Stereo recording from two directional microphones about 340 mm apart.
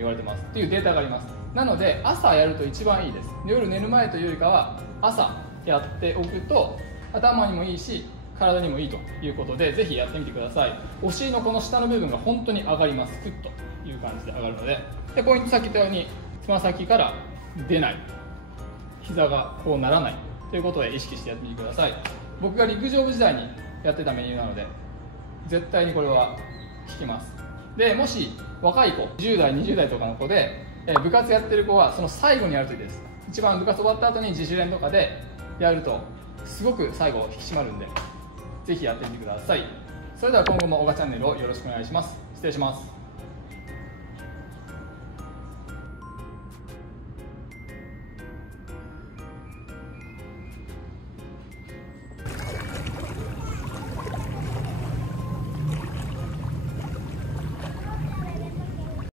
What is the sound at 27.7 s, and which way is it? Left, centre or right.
Speech, right.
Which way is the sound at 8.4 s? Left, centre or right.
Right.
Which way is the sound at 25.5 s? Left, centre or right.
Right.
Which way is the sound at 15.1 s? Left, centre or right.
Right.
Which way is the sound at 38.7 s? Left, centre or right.
Right.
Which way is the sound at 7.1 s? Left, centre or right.
Right.